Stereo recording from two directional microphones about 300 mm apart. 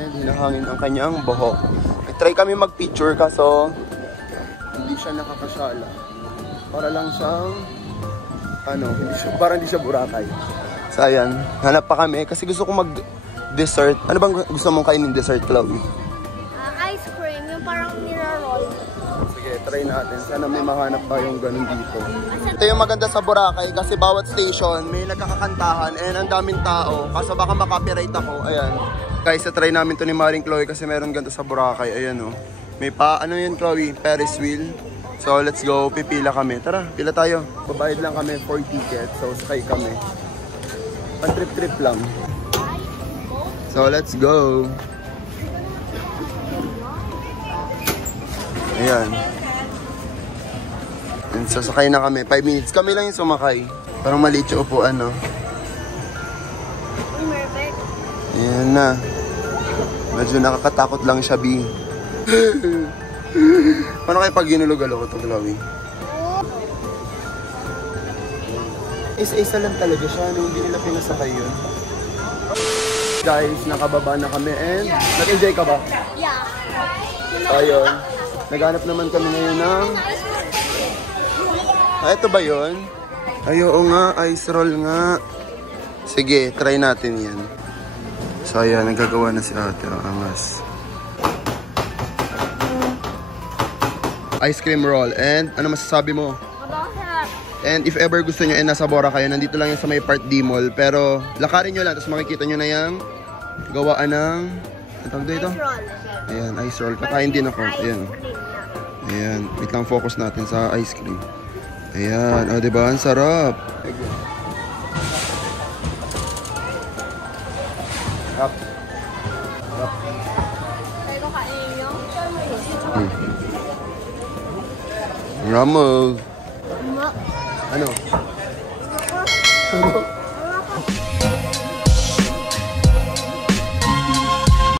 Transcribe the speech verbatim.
Hinahangin ang kanyang buhok. Nag-try kami mag-picture kaso hindi siya nakakasala. Para lang siyang ano, hindi siya, parang hindi siya Boracay. So ayan, hanap pa kami kasi gusto ko mag-dessert. Ano bang gusto mong kainin dessert, Chloe? Uh, ice cream, yung parang nira-roll. Sige, try natin. Sana may mahanap pa yung ganun dito. Ito yung maganda sa Boracay kasi bawat station may nagkakakantahan and ang daming tao. Kaso baka makopyright ako. Ayan. Guys, try namin to ni Maring Chloe kasi meron ganito sa Boracay. Ayan o. Oh. May pa, ano yun Chloe? Ferris wheel. So let's go, pipila kami. Tara, pila tayo. Babayad lang kami for ticket. So sakay kami. Pan trip-trip lang. So let's go. Ayan. And so sakay na kami. five minutes. Kami lang yung sumakay. Parang maliit yung upuan, no? Ayan na. Medyo nakakatakot lang siya, B. Paano kayo pag ginulog-alo ko ito, Chloe? Isa-isa lang talaga siya. Hindi nila pinasakay yun. Guys, nakababa na kami and nag-enjoy ka ba? Yeah. Ayun. Naghanap naman kami ngayon ng... Ah, ito ba yun? Ay, oo nga. Ice roll nga. Sige, try natin yan. So ayan, nagagawa na si ate. Angas. Ice cream roll. And ano masasabi mo? And if ever gusto nyo, eh, nasa Boracay, nandito lang yan sa may Part D Mall. Pero lakarin nyo lang, tapos makikita nyo na yung gawaan ng... Ano tawag dito? Ice roll. Ayan, ice roll. Kakain din ako. Ayan. Ayan. Wait lang, focus natin sa ice cream. Ayan. O, diba? Ang sarap. Up. Up. Hmm. Ramo. Ano? Ano?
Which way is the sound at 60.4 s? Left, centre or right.
Centre.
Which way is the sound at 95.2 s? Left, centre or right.
Centre.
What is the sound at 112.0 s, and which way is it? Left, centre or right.
Speech, right.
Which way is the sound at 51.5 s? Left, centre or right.
Centre.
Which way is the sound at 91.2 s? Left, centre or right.
Centre.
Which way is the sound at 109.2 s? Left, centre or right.
Right.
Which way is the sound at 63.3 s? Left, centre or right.
Centre.